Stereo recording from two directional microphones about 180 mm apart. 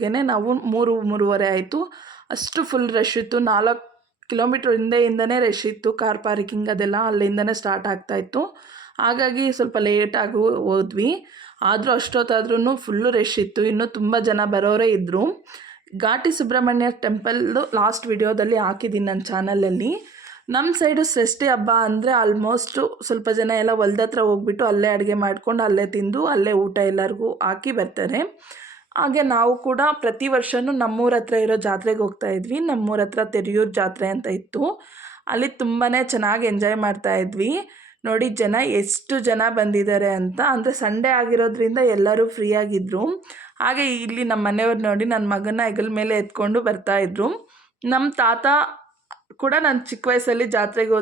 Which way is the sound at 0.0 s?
25° right (ahead or behind).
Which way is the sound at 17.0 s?
20° right (ahead or behind).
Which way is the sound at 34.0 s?
15° right (ahead or behind).